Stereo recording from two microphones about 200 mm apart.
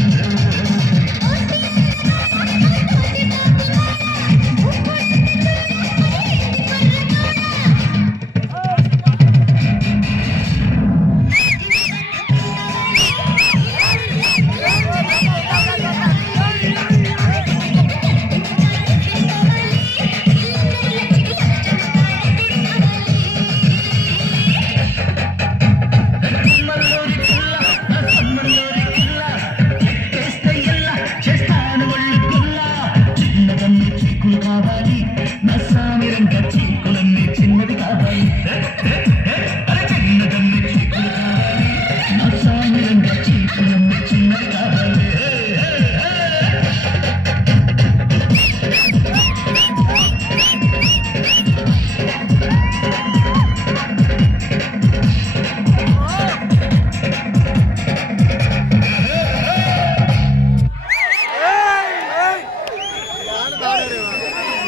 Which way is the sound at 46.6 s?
20° right (ahead or behind).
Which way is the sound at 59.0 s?
15° right (ahead or behind).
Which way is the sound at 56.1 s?
15° right (ahead or behind).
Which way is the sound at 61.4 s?
Centre (ahead or behind).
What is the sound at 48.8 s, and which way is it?
Music, 15° left (ahead or behind).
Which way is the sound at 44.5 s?
15° right (ahead or behind).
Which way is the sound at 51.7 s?
20° right (ahead or behind).